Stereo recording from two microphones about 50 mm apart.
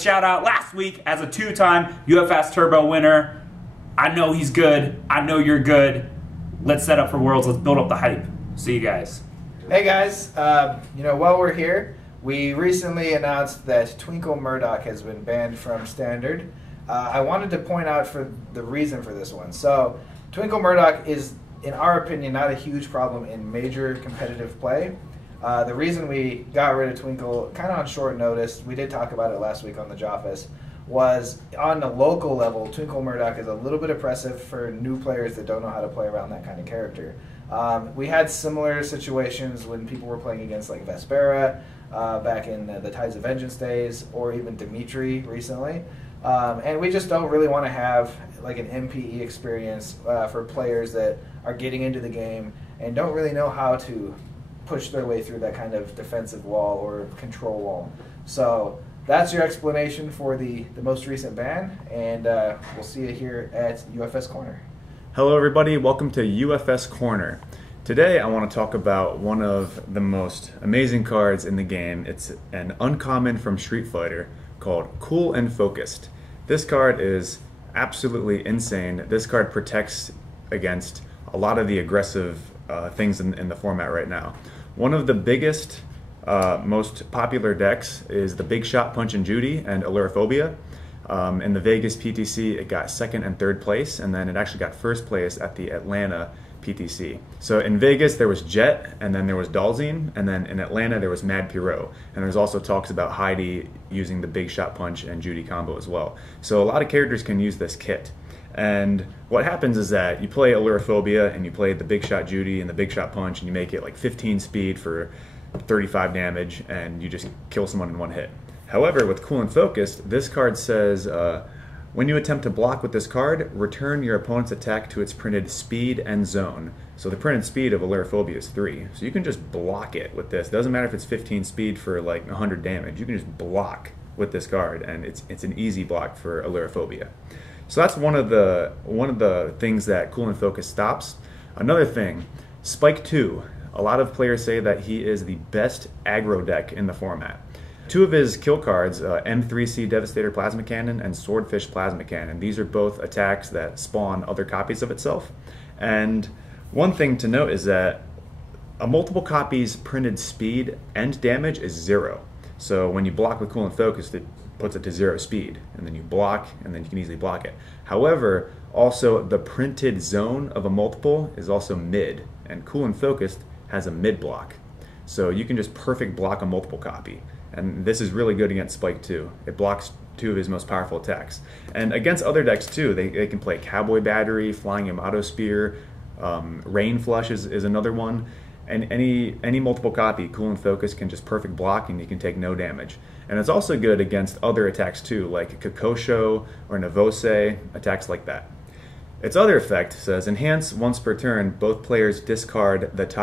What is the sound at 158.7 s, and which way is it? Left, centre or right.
Speech, centre.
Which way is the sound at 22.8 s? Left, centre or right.
Centre.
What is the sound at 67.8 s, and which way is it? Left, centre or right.
Speech, centre.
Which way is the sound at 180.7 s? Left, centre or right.
Centre.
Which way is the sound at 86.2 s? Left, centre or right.
Right.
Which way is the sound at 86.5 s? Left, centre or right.
Centre.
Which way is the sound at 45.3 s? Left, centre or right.
Centre.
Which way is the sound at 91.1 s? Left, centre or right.
Centre.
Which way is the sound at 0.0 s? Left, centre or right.
Centre.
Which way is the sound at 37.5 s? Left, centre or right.
Centre.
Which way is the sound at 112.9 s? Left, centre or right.
Centre.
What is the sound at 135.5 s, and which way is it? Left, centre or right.
Speech, centre.